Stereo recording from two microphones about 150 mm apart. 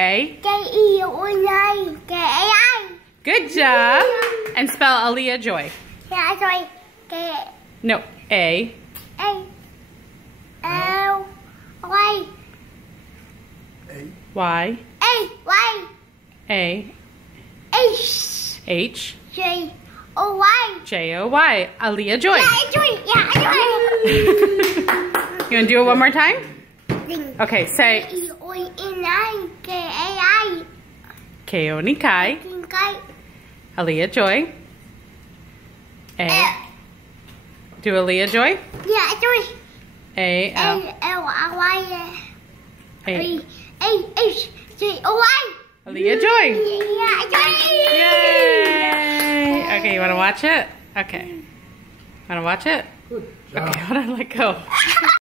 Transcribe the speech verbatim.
A. K E O I K A I. Good job. And spell Aaliyah Joy. Yeah, Joy. K. No. A. A. L. Y. A. Y. A. Y. A. H. H. J. O. Y. J. O. Y. Aaliyah Joy. Yeah, Joy. Yeah, Joy. You want to do it one more time? Okay, say. K E O N I K A I. Keonikai. Aaliyah Joy. A. Uh, Do Aaliyah Joy? Yeah, Joy. A. L. L. Y. A. A. H. J. O. Y. Aaliyah Joy. Yeah, Joy. Yay. Okay, you want to watch it? Okay. Want to watch it? Good job. Okay, hold on, let go.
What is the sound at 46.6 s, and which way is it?
A child's voice, 15° left (ahead or behind).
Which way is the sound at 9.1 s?
15° left (ahead or behind).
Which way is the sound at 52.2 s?
Centre (ahead or behind).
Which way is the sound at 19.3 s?
15° left (ahead or behind).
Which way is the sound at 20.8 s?
5° right (ahead or behind).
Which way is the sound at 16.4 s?
10° right (ahead or behind).